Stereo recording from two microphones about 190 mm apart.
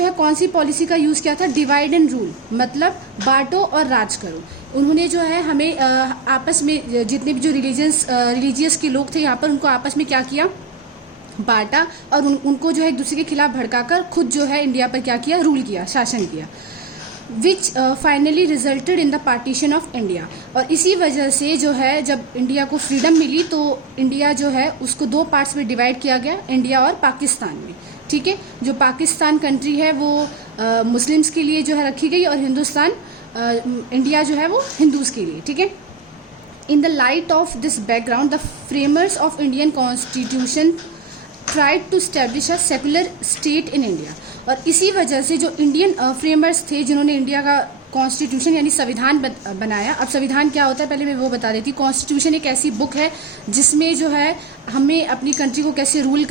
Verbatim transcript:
कौन सी पॉलिसी का यूज़ किया था, डिवाइड एंड रूल, मतलब बांटो और राज करो। उन्होंने जो है हमें आपस में जितने भी जो रिलीजियस रिलीजियस के लोग थे यहाँ पर, उनको आपस में क्या किया, बांटा और उन, उनको जो है एक दूसरे के खिलाफ भड़काकर खुद जो है इंडिया पर क्या किया, रूल किया, शासन किया। विच finally resulted in the partition of India. और इसी वजह से जो है जब इंडिया को फ्रीडम मिली तो इंडिया जो है उसको दो पार्ट्स में डिवाइड किया गया, इंडिया और पाकिस्तान में। ठीक है, जो पाकिस्तान कंट्री है वो आ, मुस्लिम्स के लिए जो है रखी गई और हिंदुस्तान आ, इंडिया जो है वो हिंदूज के लिए। ठीक है, in the light of this background the framers of Indian constitution tried to establish a secular state in India. और इसी वजह से जो इंडियन फ्रेमर्स थे जिन्होंने इंडिया का कॉन्स्टिट्यूशन यानी संविधान बनाया। अब संविधान क्या होता है पहले मैं वो बता देती हूँ। कॉन्स्टिट्यूशन एक ऐसी बुक है जिसमें जो है हमें अपनी कंट्री को कैसे रूल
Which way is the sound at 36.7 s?
55° right (ahead or behind).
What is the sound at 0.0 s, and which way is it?
A woman's voice, 50° right (ahead or behind).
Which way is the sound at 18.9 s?
55° right (ahead or behind).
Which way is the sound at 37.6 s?
55° right (ahead or behind).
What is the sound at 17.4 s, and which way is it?
A woman's voice, 50° right (ahead or behind).